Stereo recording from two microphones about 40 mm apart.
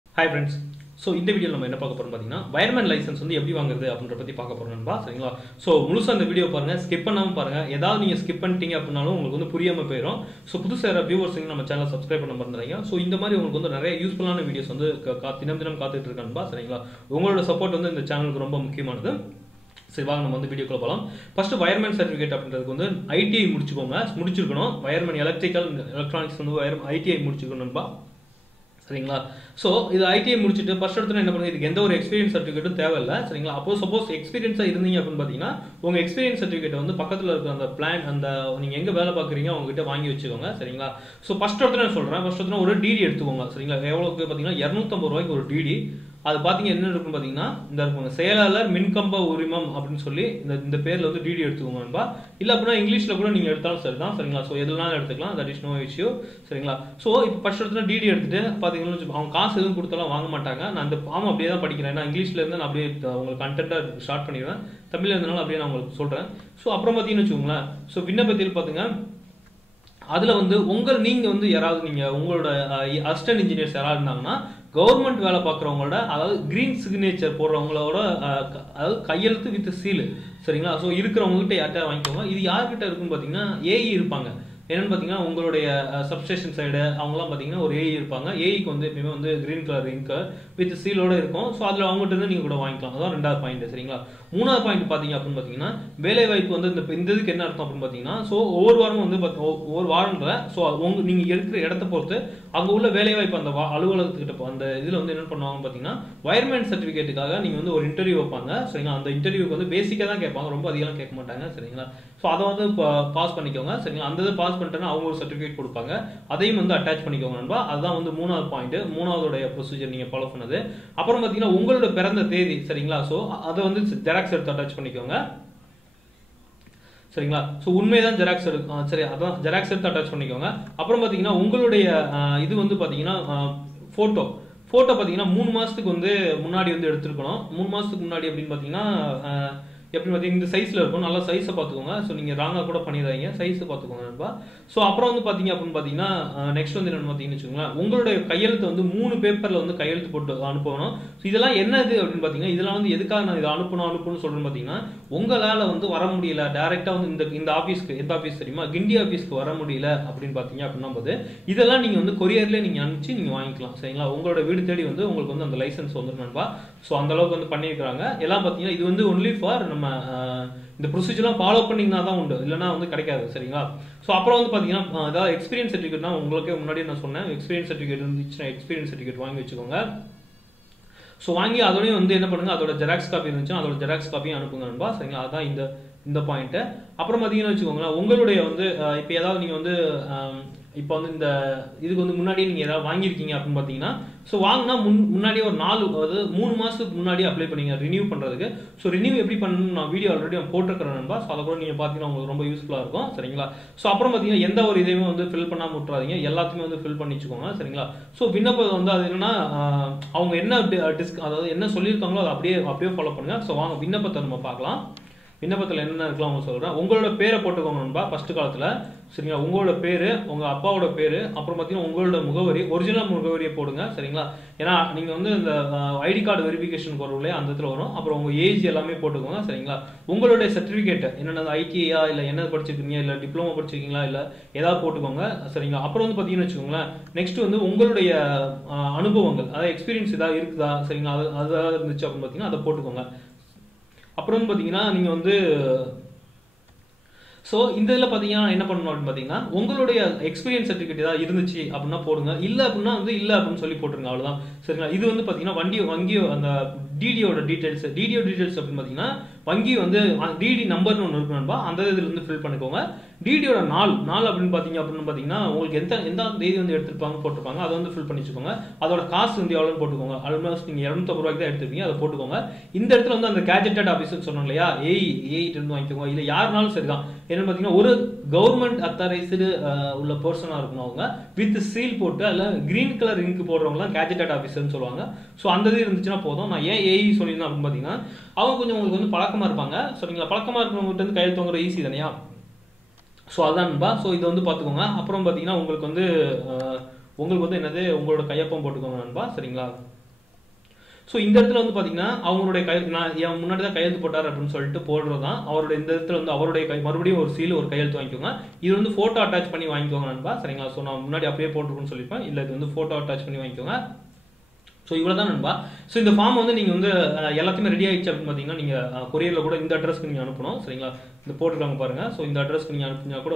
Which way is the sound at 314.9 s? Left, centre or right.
Centre.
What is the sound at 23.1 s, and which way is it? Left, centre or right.
Speech, centre.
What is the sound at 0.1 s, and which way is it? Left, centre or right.
A man's voice, centre.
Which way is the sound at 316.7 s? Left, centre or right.
Centre.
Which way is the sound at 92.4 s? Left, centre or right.
Centre.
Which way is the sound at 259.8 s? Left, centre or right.
Centre.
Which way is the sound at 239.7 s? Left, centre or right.
Right.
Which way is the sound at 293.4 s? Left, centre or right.
Centre.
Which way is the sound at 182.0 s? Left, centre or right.
Centre.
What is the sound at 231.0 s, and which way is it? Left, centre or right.
Speech, centre.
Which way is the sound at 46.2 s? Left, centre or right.
Centre.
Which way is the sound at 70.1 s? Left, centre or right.
Centre.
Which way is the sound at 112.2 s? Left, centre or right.
Centre.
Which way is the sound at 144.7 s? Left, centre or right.
Centre.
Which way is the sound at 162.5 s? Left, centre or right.
Centre.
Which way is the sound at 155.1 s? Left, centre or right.
Centre.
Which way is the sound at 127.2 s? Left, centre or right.
Centre.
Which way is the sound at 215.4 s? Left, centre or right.
Centre.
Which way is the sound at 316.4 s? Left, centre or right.
Centre.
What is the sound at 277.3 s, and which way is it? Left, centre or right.
Speech, centre.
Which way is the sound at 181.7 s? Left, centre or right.
Right.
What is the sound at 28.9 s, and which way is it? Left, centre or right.
Speech, centre.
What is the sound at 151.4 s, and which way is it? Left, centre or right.
A man's voice, centre.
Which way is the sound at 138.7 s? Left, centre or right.
Centre.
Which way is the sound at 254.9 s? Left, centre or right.
Right.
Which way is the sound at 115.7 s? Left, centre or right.
Centre.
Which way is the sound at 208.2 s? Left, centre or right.
Centre.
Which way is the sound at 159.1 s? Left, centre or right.
Centre.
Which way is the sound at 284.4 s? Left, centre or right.
Centre.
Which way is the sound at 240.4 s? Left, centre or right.
Centre.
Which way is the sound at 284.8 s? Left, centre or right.
Centre.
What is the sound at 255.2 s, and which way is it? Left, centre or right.
A man's voice, centre.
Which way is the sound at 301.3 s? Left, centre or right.
Centre.